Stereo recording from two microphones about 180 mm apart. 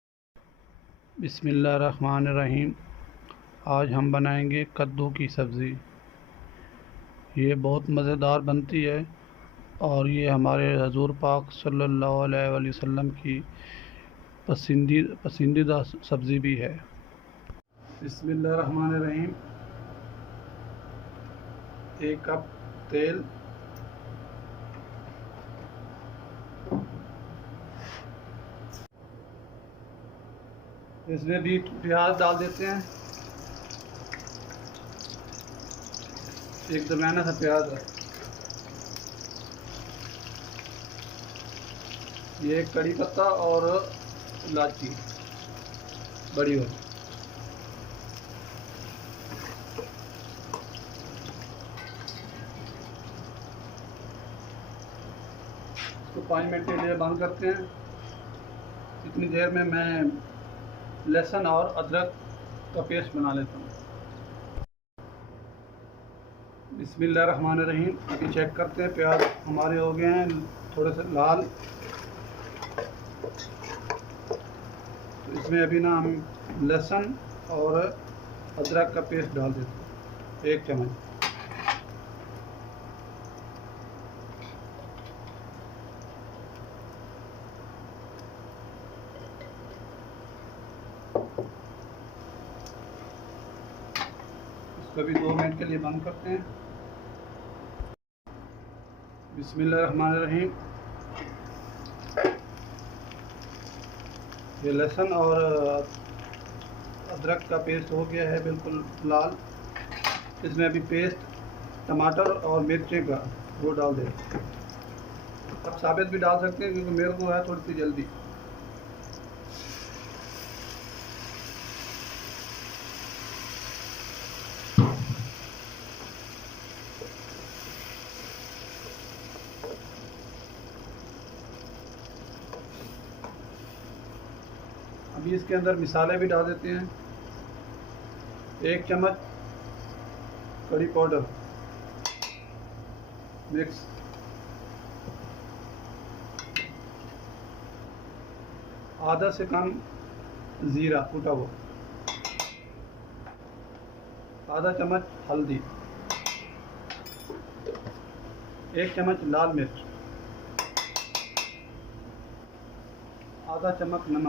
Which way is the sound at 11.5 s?
5° left (ahead or behind).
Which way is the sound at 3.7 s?
5° left (ahead or behind).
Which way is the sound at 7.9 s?
5° left (ahead or behind).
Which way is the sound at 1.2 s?
5° left (ahead or behind).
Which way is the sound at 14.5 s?
5° left (ahead or behind).